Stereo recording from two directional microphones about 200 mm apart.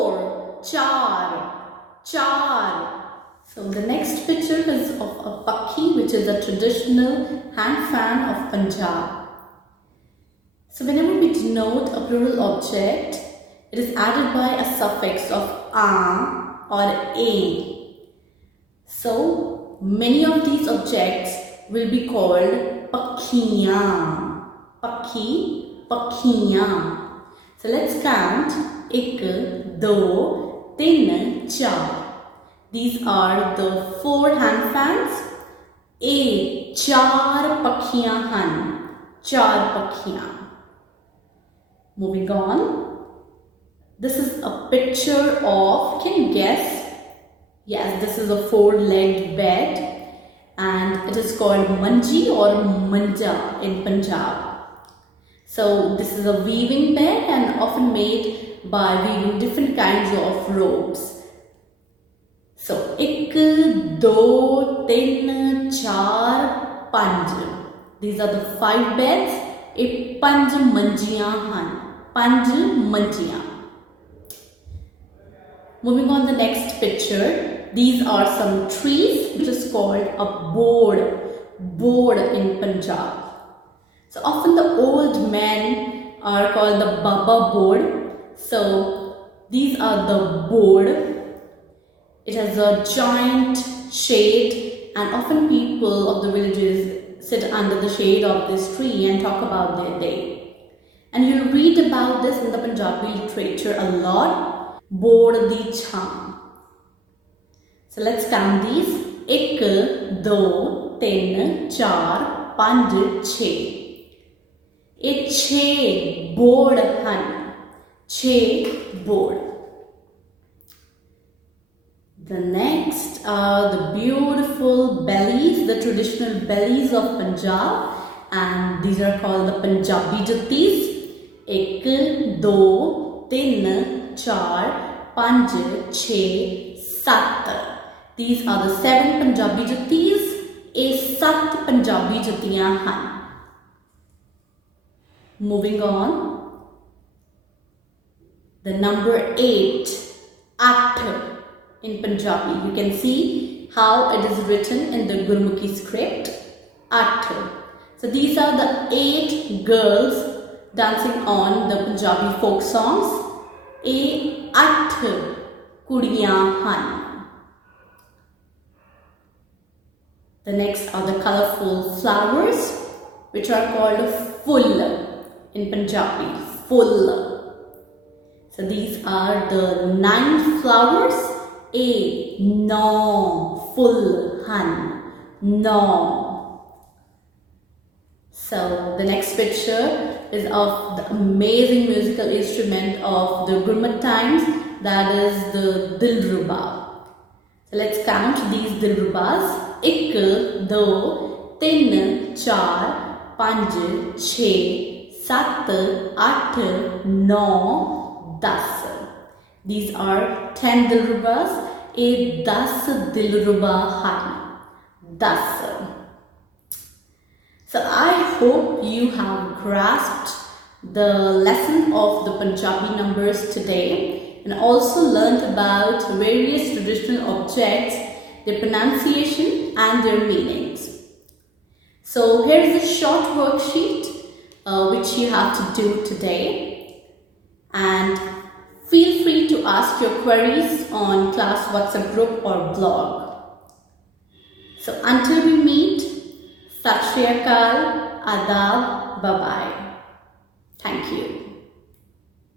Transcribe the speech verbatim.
char, char. So the next picture is of a pakhi, which is a traditional hand fan of Punjab. So whenever we denote a plural object, it is added by a suffix of a or a. So many of these objects will be called pakhiyan. Pakhi, pakhiyan. So let's count. Ik, do, tin, char. These are the four hand fans. A char pakhiyan han. Char pakhiyan. Moving on. This is a picture of, can you guess? Yes, this is a four-legged bed and it is called manji or manja in Punjab. So this is a weaving bed and often made by weaving different kinds of ropes. So, ik, do, tin, char, panj. These are the five beds. A panj manjiyan han. Panj manjiyan. Moving on the next picture. These are some trees, which is called a board. Board in Punjab. So often the old men are called the Baba board. So these are the board. It has a giant shade and often people of the villages sit under the shade of this tree and talk about their day. And you'll read about this in the Punjabi literature a lot. Board di chham. So let's count these. Ik, do, tin, char, panj, chhe. A chhe board han. Chhe board. The next are the beautiful bellies, the traditional bellies of Punjab, and these are called the Punjabi juttis. Ik, do, tin, char, panj, chhe, sat. These are the seven Punjabi juttis. A sat Punjabi juttiyan han. Moving on. The number eight, at. In Punjabi, you can see how it is written in the Gurmukhi script. At. So these are the eight girls dancing on the Punjabi folk songs. A at kudiyan han. The next are the colorful flowers, which are called full in Punjabi. Full. So these are the nine flowers. A no full han. No. So the next picture is of the amazing musical instrument of the Gurmat times, that is the Dilruba. So let's count these Dilrubas. Ik, do, tin, char, panj, chhe, sat, at, no, das. These are ten Dilrubas. A das Dilruba han. Das. So I hope you have grasped the lesson of the Punjabi numbers today and also learned about various traditional objects, their pronunciation and their meanings. So here is a short worksheet uh, which you have to do today, and feel free to ask your queries on class WhatsApp group or blog. So until we meet, Sat Shri Akal, Adab, bye bye. Thank you.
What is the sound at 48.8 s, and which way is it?
A woman's voice, 20° left (ahead or behind).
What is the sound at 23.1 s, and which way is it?
A woman's voice, 20° left (ahead or behind).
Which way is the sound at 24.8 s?
20° left (ahead or behind).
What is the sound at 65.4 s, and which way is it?
A woman's voice, 15° left (ahead or behind).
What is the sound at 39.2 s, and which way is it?
A woman's voice, 20° left (ahead or behind).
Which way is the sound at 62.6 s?
20° left (ahead or behind).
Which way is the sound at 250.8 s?
20° left (ahead or behind).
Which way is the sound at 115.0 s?
20° left (ahead or behind).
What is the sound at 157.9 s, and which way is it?
Music, 20° left (ahead or behind).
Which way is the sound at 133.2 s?
20° left (ahead or behind).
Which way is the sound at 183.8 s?
20° left (ahead or behind).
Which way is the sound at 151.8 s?
20° left (ahead or behind).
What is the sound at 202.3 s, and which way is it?
Music, 20° left (ahead or behind).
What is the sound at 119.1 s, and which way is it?
A woman's voice, 20° left (ahead or behind).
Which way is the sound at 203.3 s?
15° left (ahead or behind).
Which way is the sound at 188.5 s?
20° left (ahead or behind).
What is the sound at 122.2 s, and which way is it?
A woman's voice, 15° left (ahead or behind).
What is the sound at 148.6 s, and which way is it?
A woman's voice, 20° left (ahead or behind).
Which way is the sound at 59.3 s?
20° left (ahead or behind).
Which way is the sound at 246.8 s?
20° left (ahead or behind).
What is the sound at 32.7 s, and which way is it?
A woman's voice, 20° left (ahead or behind).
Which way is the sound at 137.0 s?
20° left (ahead or behind).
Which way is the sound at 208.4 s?
20° left (ahead or behind).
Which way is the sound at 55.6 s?
20° left (ahead or behind).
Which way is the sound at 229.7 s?
20° left (ahead or behind).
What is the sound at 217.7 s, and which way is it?
Speech, 15° left (ahead or behind).